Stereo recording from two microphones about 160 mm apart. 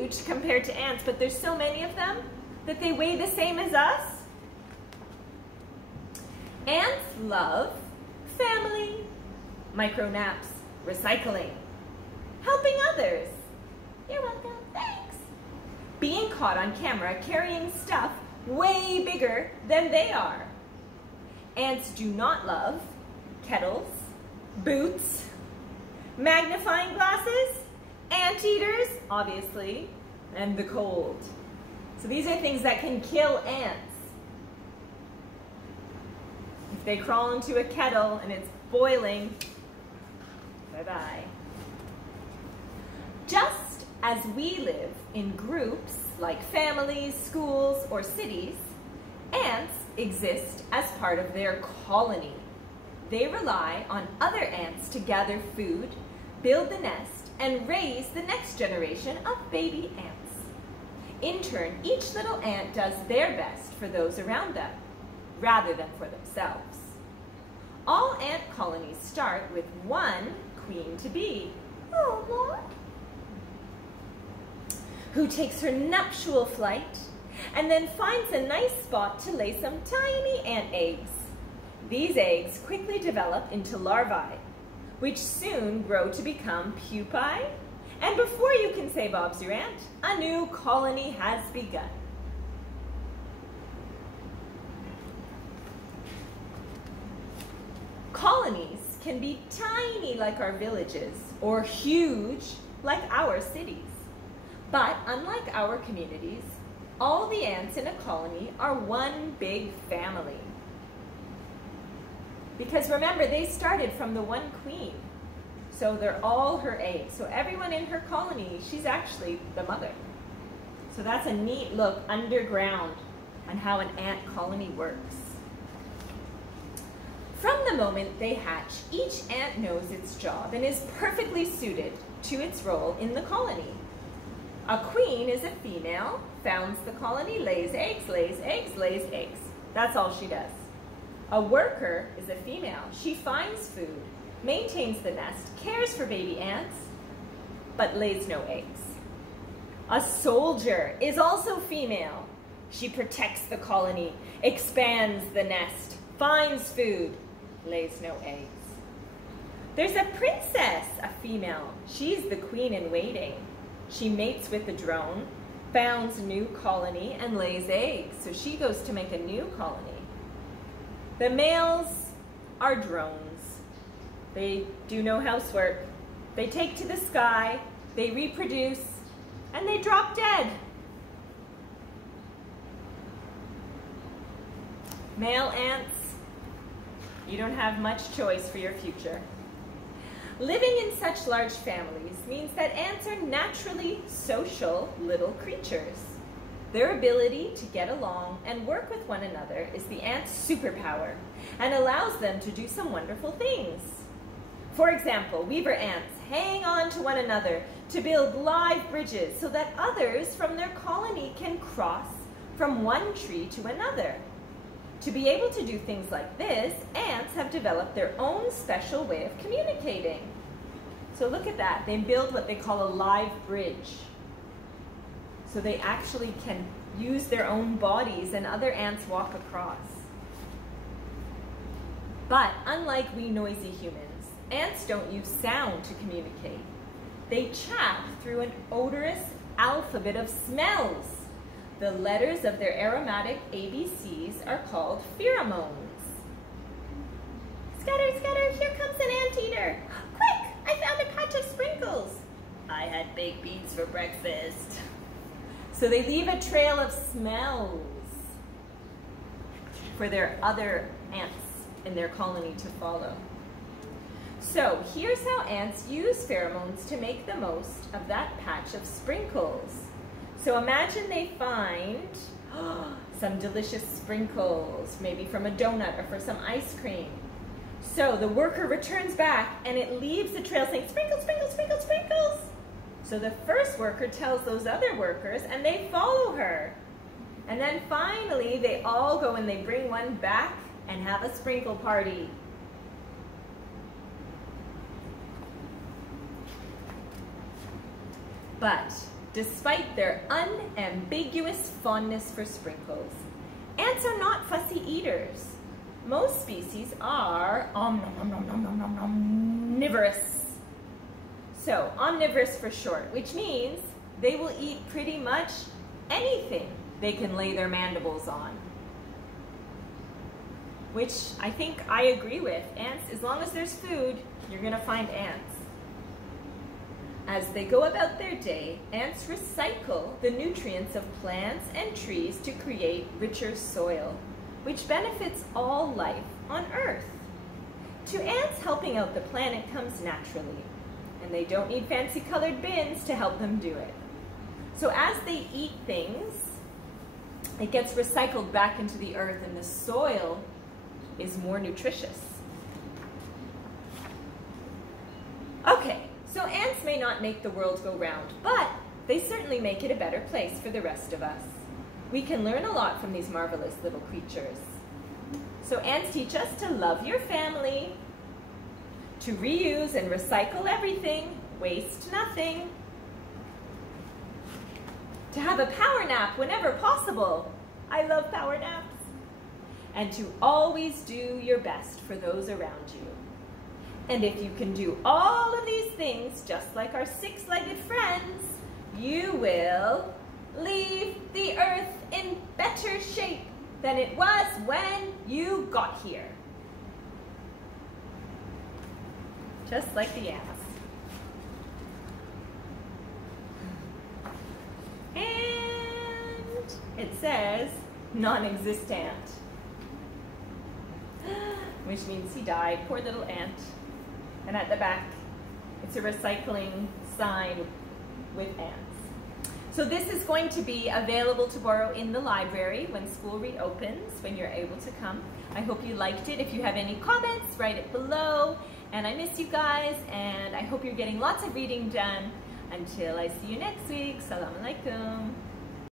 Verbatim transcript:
huge compared to ants, but there's so many of them that they weigh the same as us. Ants love family, micro-naps, recycling, helping others. You're welcome, thanks. Being caught on camera carrying stuff way bigger than they are. Ants do not love kettles, boots, magnifying glasses, anteaters, obviously, and the cold. So these are things that can kill ants. If they crawl into a kettle and it's boiling, bye-bye. Just as we live in groups like families, schools, or cities, ants exist as part of their colony. They rely on other ants to gather food, build the nest, and raise the next generation of baby ants. In turn, each little ant does their best for those around them, rather than for themselves. All ant colonies start with one queen to be, oh Lord, who takes her nuptial flight and then finds a nice spot to lay some tiny ant eggs. These eggs quickly develop into larvae, which soon grow to become pupae, and before you can say Bob's your ant, a new colony has begun. Colonies can be tiny like our villages or huge like our cities. But unlike our communities, all the ants in a colony are one big family. Because remember, they started from the one queen. So they're all her eggs. So everyone in her colony, she's actually the mother. So that's a neat look underground on how an ant colony works. From the moment they hatch, each ant knows its job and is perfectly suited to its role in the colony. A queen is a female, founds the colony, lays eggs, lays eggs, lays eggs. That's all she does. A worker is a female. She finds food, maintains the nest, cares for baby ants, but lays no eggs. A soldier is also female. She protects the colony, expands the nest, finds food, lays no eggs. There's a princess, a female. She's the queen in waiting. She mates with the drone, founds a new colony, and lays eggs. So she goes to make a new colony. The males are drones. They do no housework. They take to the sky, they reproduce, and they drop dead. Male ants, you don't have much choice for your future. Living in such large families means that ants are naturally social little creatures. Their ability to get along and work with one another is the ant's superpower and allows them to do some wonderful things. For example, weaver ants hang on to one another to build live bridges so that others from their colony can cross from one tree to another. To be able to do things like this, ants have developed their own special way of communicating. So look at that. They build what they call a live bridge. So they actually can use their own bodies, and other ants walk across. But unlike we noisy humans, ants don't use sound to communicate. They chat through an odorous alphabet of smells. The letters of their aromatic A B Cs are called pheromones. Scatter, scatter, here comes an anteater. Quick, I found a patch of sprinkles. I had baked beans for breakfast. So they leave a trail of smells for their other ants in their colony to follow. So here's how ants use pheromones to make the most of that patch of sprinkles. So imagine they find oh, some delicious sprinkles, maybe from a donut or for some ice cream. So the worker returns back and it leaves the trail saying, sprinkles, sprinkles, sprinkles, sprinkles. So the first worker tells those other workers and they follow her. And then finally they all go and they bring one back and have a sprinkle party. But despite their unambiguous fondness for sprinkles, ants are not fussy eaters. Most species are omnivorous. So omnivorous for short, which means they will eat pretty much anything they can lay their mandibles on. Which I think I agree with. Ants, as long as there's food, you're gonna find ants. As they go about their day, ants recycle the nutrients of plants and trees to create richer soil, which benefits all life on Earth. To ants, helping out the planet comes naturally, and they don't need fancy colored bins to help them do it. So as they eat things, it gets recycled back into the earth, and the soil is more nutritious. Okay, so ants may not make the world go round, but they certainly make it a better place for the rest of us. We can learn a lot from these marvelous little creatures. So ants teach us to love your family, to reuse and recycle everything, waste nothing, to have a power nap whenever possible. I love power naps. And to always do your best for those around you. And if you can do all of these things, just like our six-legged friends, you will leave the earth in better shape than it was when you got here. Just like the ants. And it says non-existent, which means he died, poor little ant. And at the back, it's a recycling sign with ants. So this is going to be available to borrow in the library when school reopens, when you're able to come. I hope you liked it. If you have any comments, write it below. And I miss you guys, and I hope you're getting lots of reading done. Until I see you next week, Salam Alaikum.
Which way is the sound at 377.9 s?
15° left (ahead or behind).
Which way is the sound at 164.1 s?
10° left (ahead or behind).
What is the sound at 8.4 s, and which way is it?
A woman's voice, 10° left (ahead or behind).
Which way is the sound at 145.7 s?
10° left (ahead or behind).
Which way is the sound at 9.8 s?
10° left (ahead or behind).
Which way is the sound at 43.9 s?
10° left (ahead or behind).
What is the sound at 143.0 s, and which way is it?
A woman's voice, 10° left (ahead or behind).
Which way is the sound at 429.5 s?
10° left (ahead or behind).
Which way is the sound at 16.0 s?
10° left (ahead or behind).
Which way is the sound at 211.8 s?
10° left (ahead or behind).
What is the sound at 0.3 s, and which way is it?
A woman's voice, 10° left (ahead or behind).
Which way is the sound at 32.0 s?
15° left (ahead or behind).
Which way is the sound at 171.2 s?
10° left (ahead or behind).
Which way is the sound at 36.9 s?
10° left (ahead or behind).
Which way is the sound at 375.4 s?
10° left (ahead or behind).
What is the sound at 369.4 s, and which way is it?
A woman's voice, 10° left (ahead or behind).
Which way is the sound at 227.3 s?
10° left (ahead or behind).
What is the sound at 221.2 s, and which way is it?
A woman's voice, 10° left (ahead or behind).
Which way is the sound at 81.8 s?
10° left (ahead or behind).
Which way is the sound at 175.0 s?
5° left (ahead or behind).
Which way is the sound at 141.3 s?
10° left (ahead or behind).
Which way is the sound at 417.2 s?
10° left (ahead or behind).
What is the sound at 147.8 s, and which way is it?
A woman's voice, 10° left (ahead or behind).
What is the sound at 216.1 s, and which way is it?
A woman's voice, 10° left (ahead or behind).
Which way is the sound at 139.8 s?
15° left (ahead or behind).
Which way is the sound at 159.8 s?
10° left (ahead or behind).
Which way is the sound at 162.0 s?
10° left (ahead or behind).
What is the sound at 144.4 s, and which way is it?
A woman's voice, 10° left (ahead or behind).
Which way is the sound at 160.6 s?
10° left (ahead or behind).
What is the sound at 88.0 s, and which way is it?
A woman's voice, 10° left (ahead or behind).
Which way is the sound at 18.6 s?
15° left (ahead or behind).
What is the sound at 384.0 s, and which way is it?
A woman's voice, 10° left (ahead or behind).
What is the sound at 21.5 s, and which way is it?
A woman's voice, 10° left (ahead or behind).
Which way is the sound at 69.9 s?
10° left (ahead or behind).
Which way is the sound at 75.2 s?
10° left (ahead or behind).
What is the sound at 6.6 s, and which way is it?
A woman's voice, 10° left (ahead or behind).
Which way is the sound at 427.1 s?
10° left (ahead or behind).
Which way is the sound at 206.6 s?
10° left (ahead or behind).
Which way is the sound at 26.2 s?
10° left (ahead or behind).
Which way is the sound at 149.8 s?
10° left (ahead or behind).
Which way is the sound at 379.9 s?
10° left (ahead or behind).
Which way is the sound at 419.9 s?
10° left (ahead or behind).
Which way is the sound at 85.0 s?
10° left (ahead or behind).